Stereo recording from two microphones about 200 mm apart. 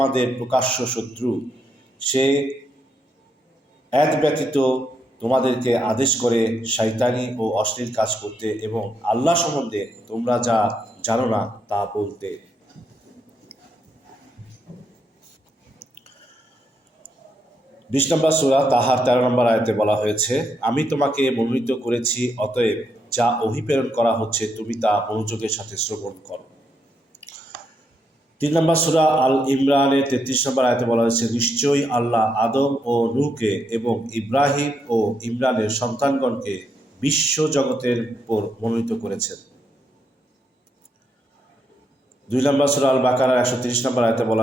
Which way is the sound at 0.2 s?
5° left (ahead or behind).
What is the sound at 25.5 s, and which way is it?
Speech, 30° left (ahead or behind).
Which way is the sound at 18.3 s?
10° left (ahead or behind).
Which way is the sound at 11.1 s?
25° left (ahead or behind).